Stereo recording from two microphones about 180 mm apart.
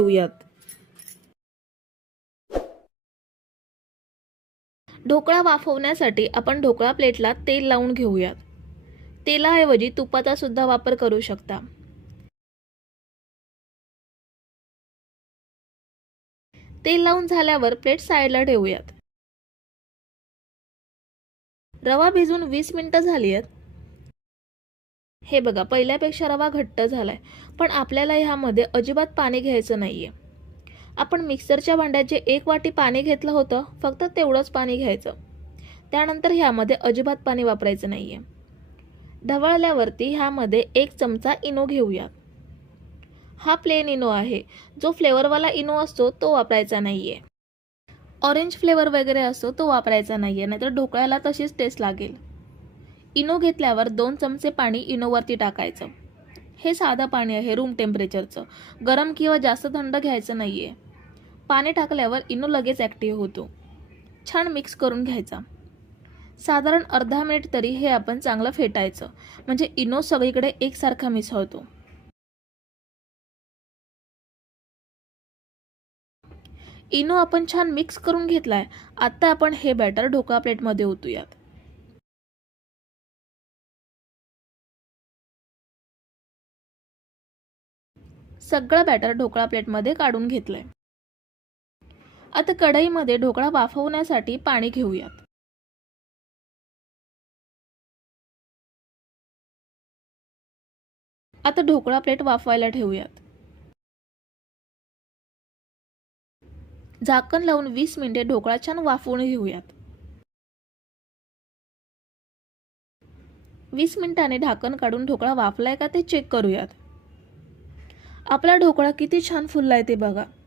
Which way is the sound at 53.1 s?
25° right (ahead or behind).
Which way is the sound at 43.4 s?
25° right (ahead or behind).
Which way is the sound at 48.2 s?
20° right (ahead or behind).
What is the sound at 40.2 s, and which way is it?
A woman's voice, 30° right (ahead or behind).